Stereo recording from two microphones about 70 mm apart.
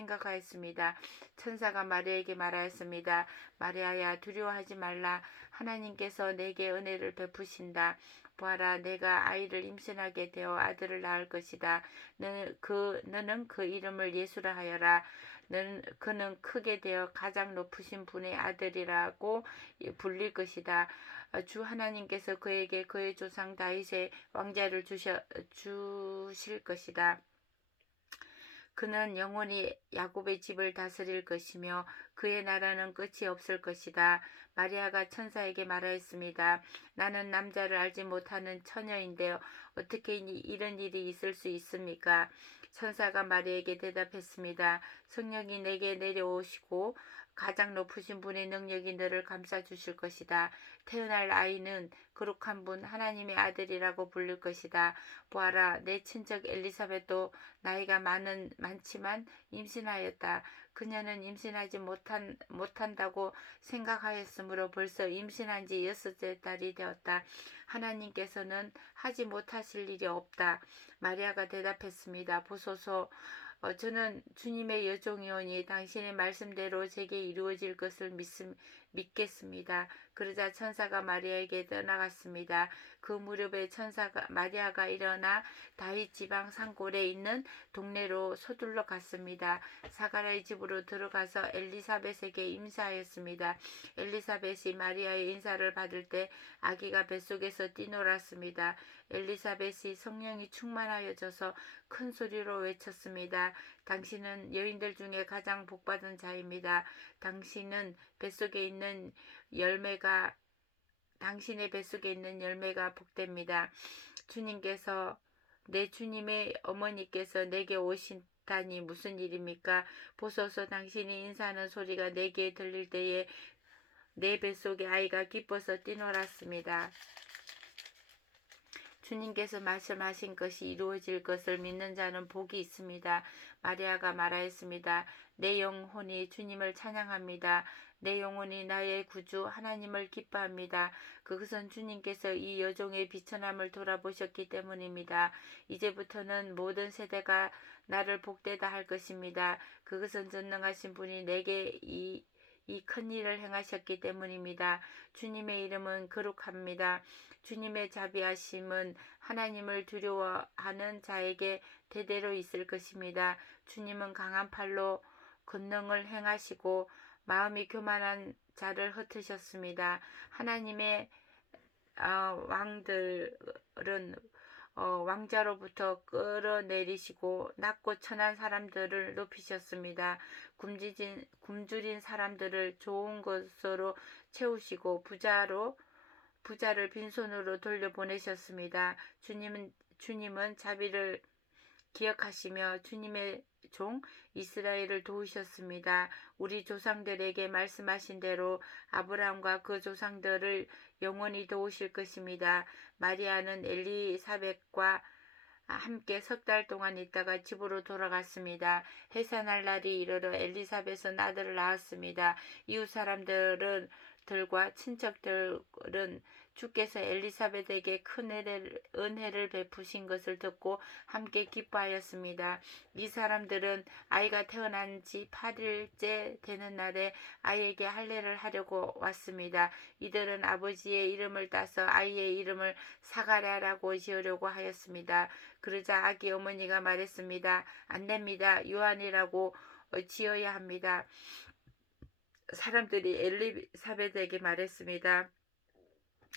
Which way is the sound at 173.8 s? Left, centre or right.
Right.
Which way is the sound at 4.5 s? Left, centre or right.
Right.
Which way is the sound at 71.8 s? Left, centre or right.
Right.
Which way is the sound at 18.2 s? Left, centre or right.
Right.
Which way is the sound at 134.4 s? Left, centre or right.
Right.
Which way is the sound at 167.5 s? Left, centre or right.
Right.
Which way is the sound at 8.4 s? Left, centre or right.
Right.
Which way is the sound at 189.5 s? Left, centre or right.
Right.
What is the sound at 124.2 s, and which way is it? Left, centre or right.
Speech, right.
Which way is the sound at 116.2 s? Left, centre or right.
Right.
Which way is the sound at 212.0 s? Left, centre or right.
Right.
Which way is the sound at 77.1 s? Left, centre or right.
Right.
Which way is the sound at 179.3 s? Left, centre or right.
Right.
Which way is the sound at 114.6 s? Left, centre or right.
Centre.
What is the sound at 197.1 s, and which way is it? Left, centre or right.
Speech, right.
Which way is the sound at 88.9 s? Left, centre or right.
Right.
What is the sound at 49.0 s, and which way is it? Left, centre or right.
Speech, right.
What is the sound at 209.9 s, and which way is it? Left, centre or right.
A woman's voice, right.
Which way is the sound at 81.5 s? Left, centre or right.
Right.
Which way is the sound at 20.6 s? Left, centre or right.
Right.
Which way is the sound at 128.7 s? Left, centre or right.
Right.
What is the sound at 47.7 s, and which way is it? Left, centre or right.
Speech, left.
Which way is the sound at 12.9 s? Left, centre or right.
Right.